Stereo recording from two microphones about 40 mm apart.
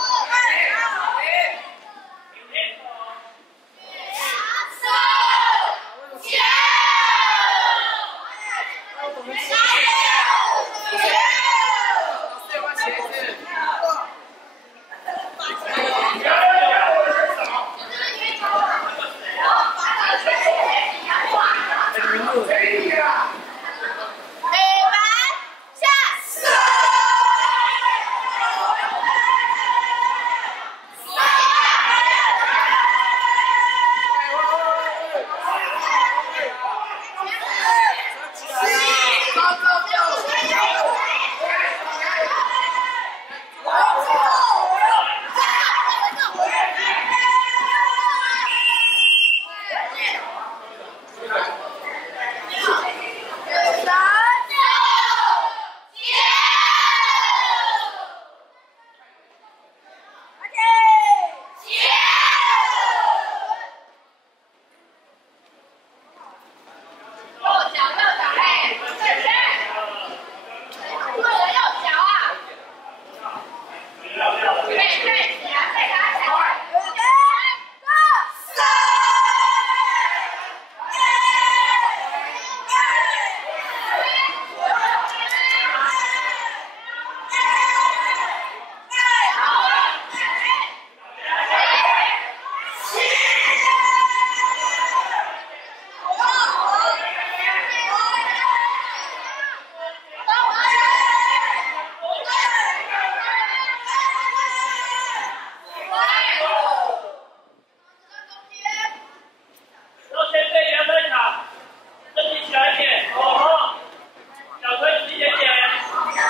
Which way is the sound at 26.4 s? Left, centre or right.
Centre.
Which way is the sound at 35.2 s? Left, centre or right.
Centre.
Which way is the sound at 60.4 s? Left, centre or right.
Centre.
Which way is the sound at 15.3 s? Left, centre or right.
Centre.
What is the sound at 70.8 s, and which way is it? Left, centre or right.
Children playing, centre.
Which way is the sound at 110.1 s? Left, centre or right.
Centre.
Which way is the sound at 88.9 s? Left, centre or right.
Centre.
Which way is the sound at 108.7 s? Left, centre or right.
Centre.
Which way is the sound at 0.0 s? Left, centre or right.
Centre.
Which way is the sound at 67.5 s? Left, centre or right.
Centre.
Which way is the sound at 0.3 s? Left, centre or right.
Centre.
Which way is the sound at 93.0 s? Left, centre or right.
Centre.